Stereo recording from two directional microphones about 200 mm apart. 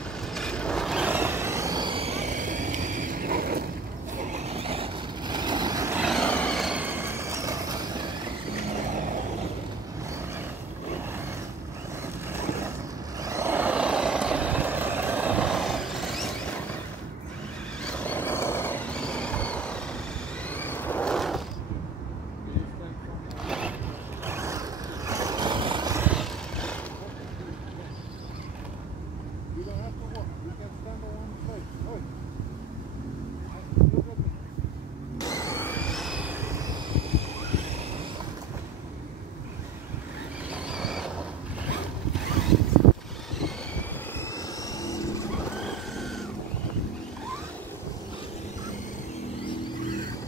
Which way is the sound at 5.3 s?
20° right (ahead or behind).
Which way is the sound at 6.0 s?
5° left (ahead or behind).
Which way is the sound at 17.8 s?
5° left (ahead or behind).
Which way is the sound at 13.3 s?
10° right (ahead or behind).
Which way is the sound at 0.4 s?
5° left (ahead or behind).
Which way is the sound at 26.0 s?
Centre (ahead or behind).